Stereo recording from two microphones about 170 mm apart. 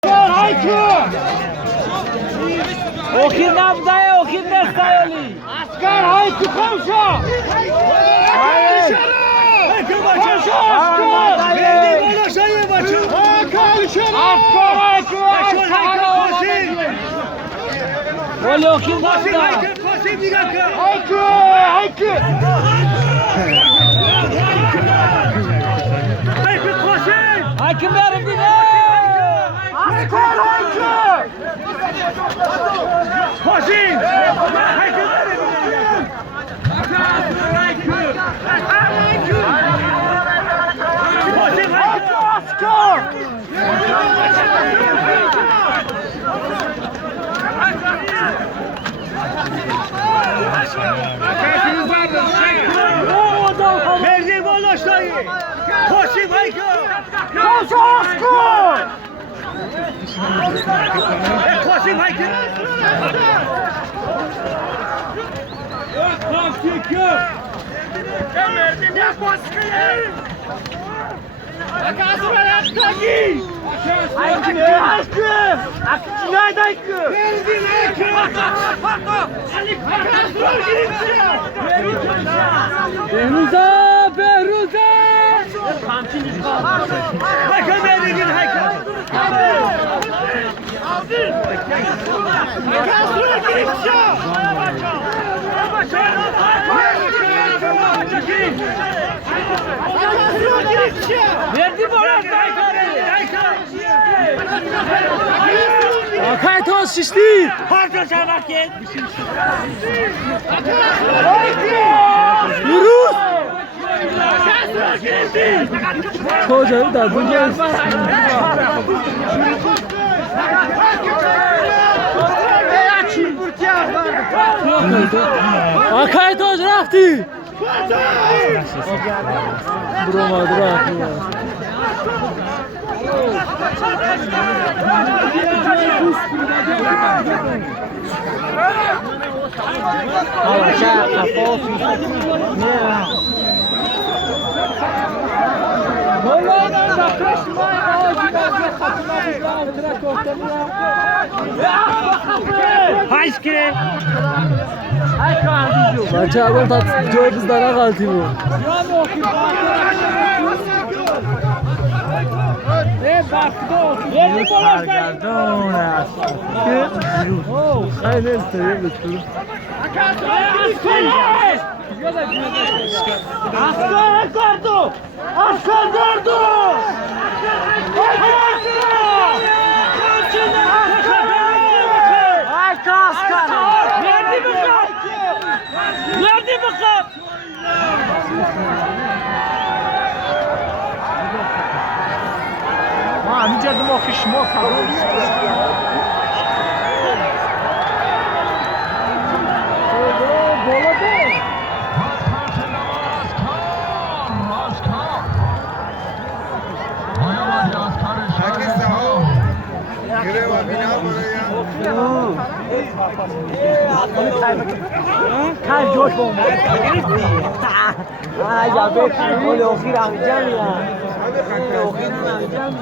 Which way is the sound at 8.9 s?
60° left (ahead or behind).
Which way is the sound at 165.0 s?
15° left (ahead or behind).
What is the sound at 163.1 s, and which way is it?
Speech, 45° right (ahead or behind).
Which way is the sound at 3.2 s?
40° right (ahead or behind).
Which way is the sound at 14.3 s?
50° left (ahead or behind).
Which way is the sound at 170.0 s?
30° right (ahead or behind).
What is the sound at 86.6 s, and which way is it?
Speech, 15° left (ahead or behind).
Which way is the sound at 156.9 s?
Centre (ahead or behind).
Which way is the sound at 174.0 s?
30° right (ahead or behind).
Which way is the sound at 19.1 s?
70° right (ahead or behind).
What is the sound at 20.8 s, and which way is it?
A man's voice, 5° left (ahead or behind).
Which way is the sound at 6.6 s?
10° left (ahead or behind).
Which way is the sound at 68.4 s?
35° left (ahead or behind).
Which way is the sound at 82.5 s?
15° left (ahead or behind).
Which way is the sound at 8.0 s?
55° left (ahead or behind).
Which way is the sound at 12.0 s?
75° right (ahead or behind).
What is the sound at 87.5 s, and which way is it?
Speech, 70° right (ahead or behind).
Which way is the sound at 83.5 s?
55° right (ahead or behind).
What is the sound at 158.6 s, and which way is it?
Speech, 35° right (ahead or behind).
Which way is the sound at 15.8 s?
5° left (ahead or behind).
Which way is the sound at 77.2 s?
65° right (ahead or behind).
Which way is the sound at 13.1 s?
45° left (ahead or behind).